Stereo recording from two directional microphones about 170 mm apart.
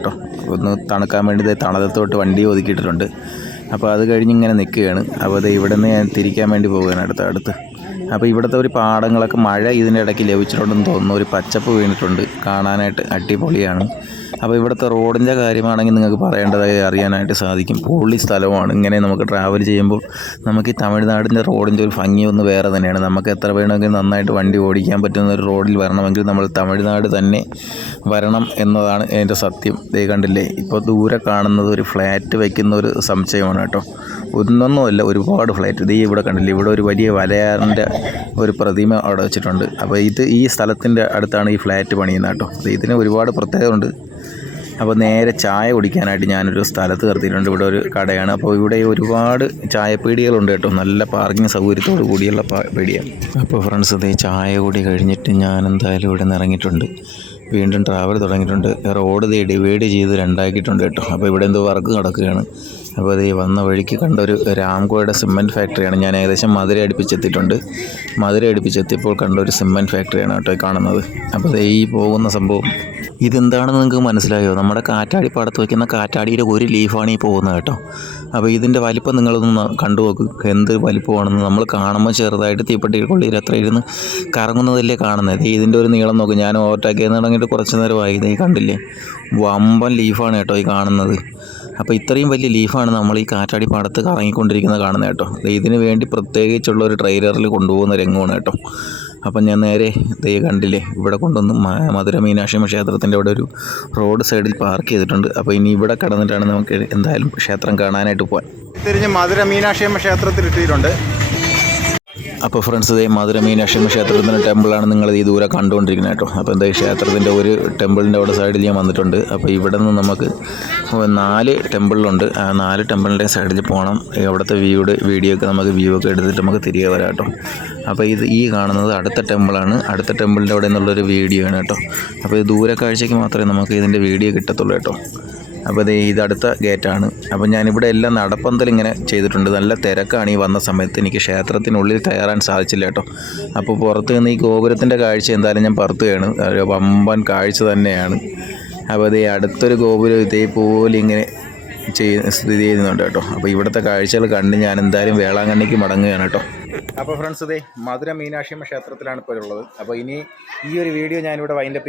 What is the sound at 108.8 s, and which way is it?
Speech, centre (ahead or behind).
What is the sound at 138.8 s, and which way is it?
Speech, 25° left (ahead or behind).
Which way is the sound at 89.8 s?
40° left (ahead or behind).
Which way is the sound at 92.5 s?
30° left (ahead or behind).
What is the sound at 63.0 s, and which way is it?
Speech, 30° left (ahead or behind).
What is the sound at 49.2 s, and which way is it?
Speech, 10° left (ahead or behind).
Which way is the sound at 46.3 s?
15° left (ahead or behind).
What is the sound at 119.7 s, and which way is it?
Speech, 20° left (ahead or behind).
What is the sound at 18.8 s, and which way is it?
Speech, 10° left (ahead or behind).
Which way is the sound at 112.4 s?
35° left (ahead or behind).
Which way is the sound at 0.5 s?
25° left (ahead or behind).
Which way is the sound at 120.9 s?
30° left (ahead or behind).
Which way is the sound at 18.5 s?
Centre (ahead or behind).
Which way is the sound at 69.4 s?
35° left (ahead or behind).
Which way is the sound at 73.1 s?
40° left (ahead or behind).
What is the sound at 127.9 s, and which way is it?
Speech, 25° left (ahead or behind).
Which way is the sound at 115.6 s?
35° left (ahead or behind).